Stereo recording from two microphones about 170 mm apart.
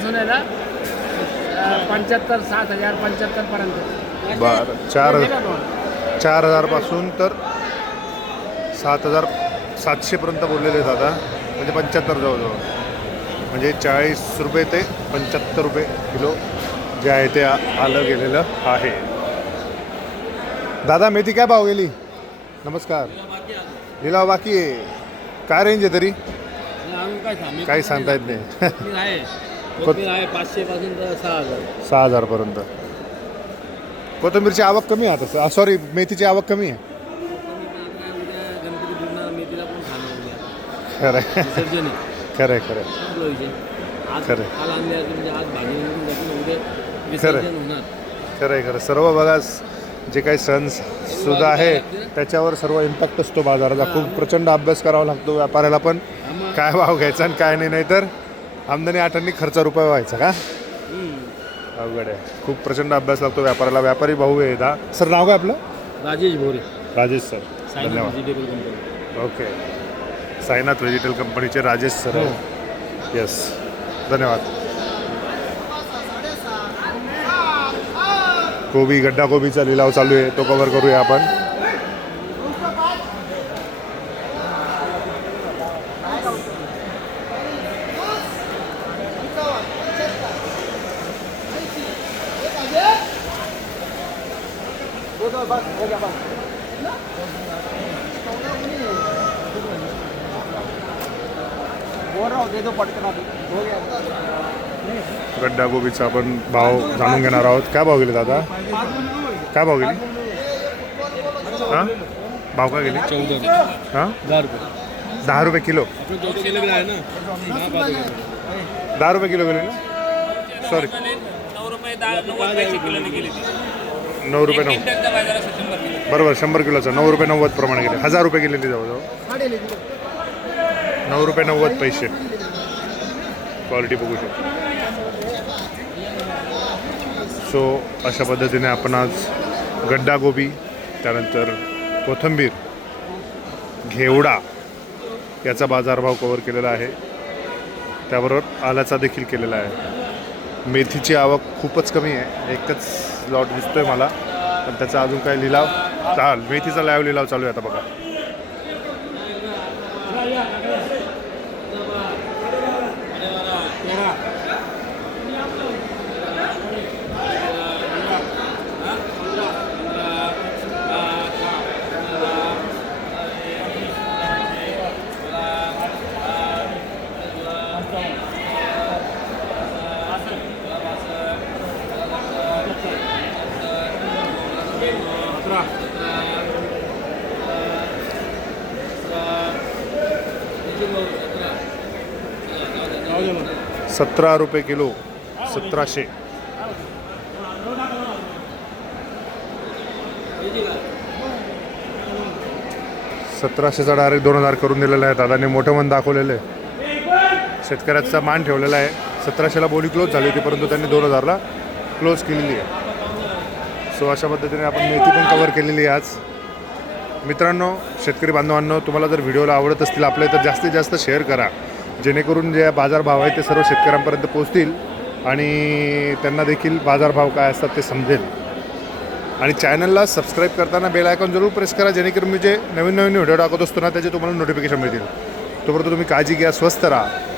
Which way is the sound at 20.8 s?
15° right (ahead or behind).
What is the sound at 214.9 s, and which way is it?
Speech, 35° right (ahead or behind).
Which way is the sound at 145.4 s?
Centre (ahead or behind).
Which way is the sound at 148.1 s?
10° right (ahead or behind).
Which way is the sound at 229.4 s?
5° right (ahead or behind).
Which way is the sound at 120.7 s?
5° right (ahead or behind).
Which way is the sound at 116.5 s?
90° right.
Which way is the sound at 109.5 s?
25° right (ahead or behind).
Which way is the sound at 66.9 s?
50° right (ahead or behind).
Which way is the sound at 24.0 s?
20° right (ahead or behind).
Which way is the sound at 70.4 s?
10° right (ahead or behind).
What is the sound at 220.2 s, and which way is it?
A man's voice, 5° left (ahead or behind).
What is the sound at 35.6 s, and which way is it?
Speech, 25° right (ahead or behind).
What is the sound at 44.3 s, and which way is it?
Speech, 20° right (ahead or behind).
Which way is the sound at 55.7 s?
20° right (ahead or behind).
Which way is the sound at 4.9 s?
10° right (ahead or behind).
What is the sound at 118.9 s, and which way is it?
A man's voice, 10° right (ahead or behind).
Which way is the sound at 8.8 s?
Centre (ahead or behind).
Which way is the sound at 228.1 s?
10° right (ahead or behind).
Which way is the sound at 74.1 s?
5° left (ahead or behind).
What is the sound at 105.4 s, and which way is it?
A man's voice, 15° right (ahead or behind).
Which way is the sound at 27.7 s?
15° right (ahead or behind).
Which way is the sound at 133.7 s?
Centre (ahead or behind).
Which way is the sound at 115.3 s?
15° right (ahead or behind).